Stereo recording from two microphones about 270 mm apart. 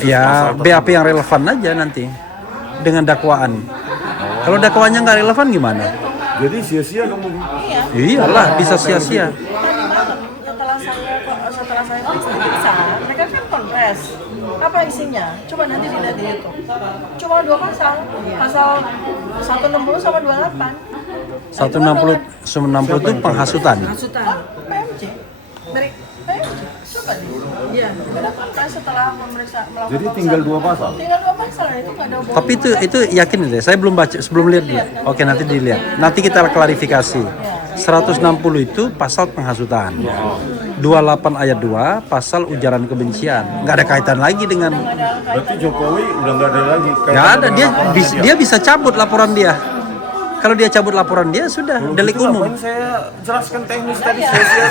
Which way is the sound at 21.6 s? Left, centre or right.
Centre.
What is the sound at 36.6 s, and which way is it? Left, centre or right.
Speech, centre.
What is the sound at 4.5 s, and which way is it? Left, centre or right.
Speech, centre.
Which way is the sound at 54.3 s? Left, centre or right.
Centre.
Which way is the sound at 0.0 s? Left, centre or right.
Centre.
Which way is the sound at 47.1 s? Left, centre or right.
Centre.